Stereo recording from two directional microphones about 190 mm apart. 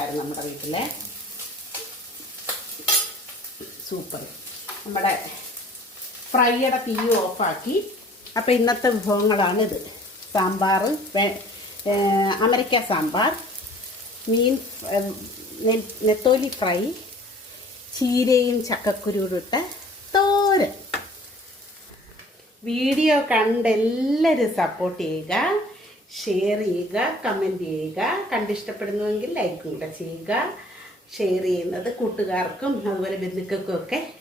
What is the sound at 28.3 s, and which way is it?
A woman's voice, centre (ahead or behind).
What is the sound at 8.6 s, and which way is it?
Frying, 20° left (ahead or behind).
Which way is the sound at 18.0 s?
20° left (ahead or behind).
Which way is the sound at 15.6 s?
25° left (ahead or behind).